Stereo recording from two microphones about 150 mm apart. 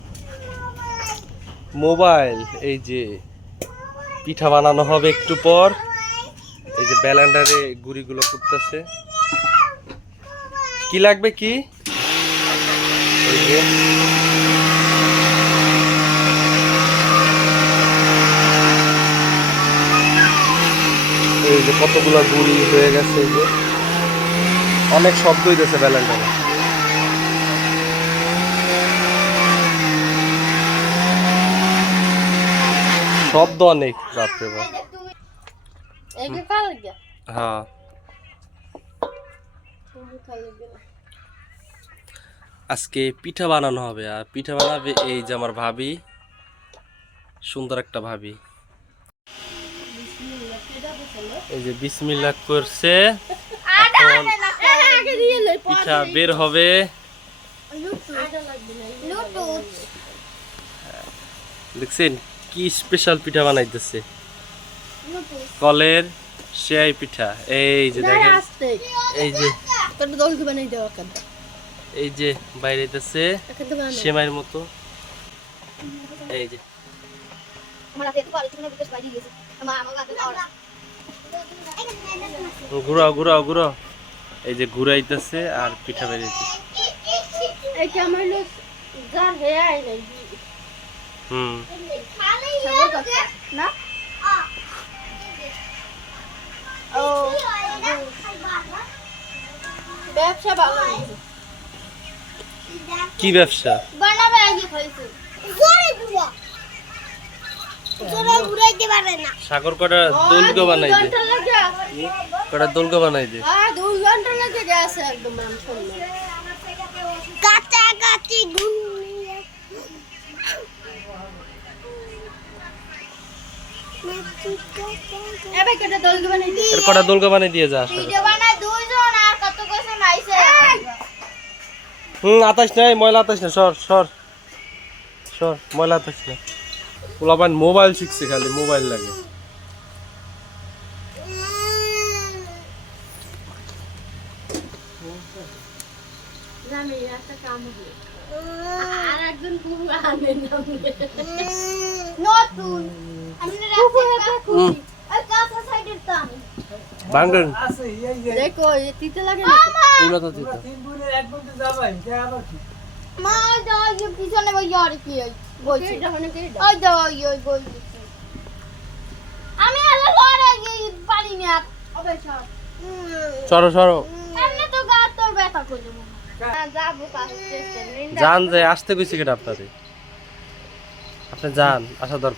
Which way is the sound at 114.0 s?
30° right (ahead or behind).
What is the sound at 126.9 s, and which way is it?
A man's voice, 10° right (ahead or behind).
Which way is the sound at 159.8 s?
25° left (ahead or behind).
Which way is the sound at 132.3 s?
25° right (ahead or behind).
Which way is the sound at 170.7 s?
15° right (ahead or behind).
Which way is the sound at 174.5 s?
40° right (ahead or behind).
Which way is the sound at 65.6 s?
10° right (ahead or behind).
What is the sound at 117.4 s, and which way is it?
Child singing, 40° right (ahead or behind).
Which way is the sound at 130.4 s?
50° right (ahead or behind).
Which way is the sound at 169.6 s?
35° right (ahead or behind).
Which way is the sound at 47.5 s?
5° right (ahead or behind).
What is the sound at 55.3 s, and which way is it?
Speech, 90° right.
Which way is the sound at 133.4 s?
10° right (ahead or behind).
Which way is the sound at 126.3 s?
45° right (ahead or behind).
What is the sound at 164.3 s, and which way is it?
A woman's voice, 25° left (ahead or behind).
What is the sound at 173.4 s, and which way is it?
Speech, 5° left (ahead or behind).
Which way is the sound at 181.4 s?
20° right (ahead or behind).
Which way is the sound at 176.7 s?
30° right (ahead or behind).